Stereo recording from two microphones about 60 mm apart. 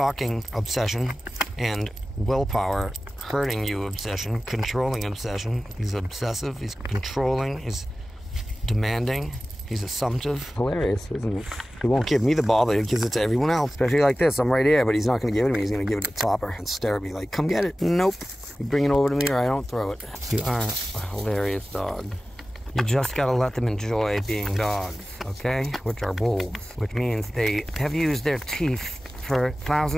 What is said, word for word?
stalking obsession and willpower, hurting you obsession, controlling obsession. He's obsessive, he's controlling, he's demanding, he's assumptive. Hilarious, isn't it? He won't give me the ball, but he gives it to everyone else. Especially like this, I'm right here, but he's not gonna give it to me. He's gonna give it to Topper and stare at me like, come get it. Nope, you bring it over to me or I don't throw it. You are a hilarious dog. You just gotta let them enjoy being dogs, okay? Which are wolves, which means they have used their teeth for thousands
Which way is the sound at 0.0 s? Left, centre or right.
Centre.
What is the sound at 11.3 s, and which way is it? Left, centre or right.
Speech, centre.